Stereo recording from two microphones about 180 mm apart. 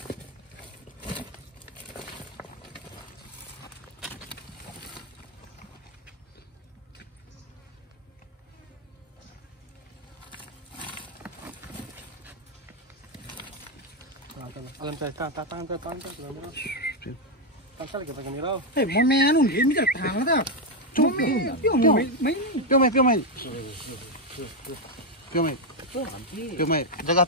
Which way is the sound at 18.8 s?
65° left (ahead or behind).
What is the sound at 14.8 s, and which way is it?
Speech, 25° right (ahead or behind).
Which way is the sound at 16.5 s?
60° left (ahead or behind).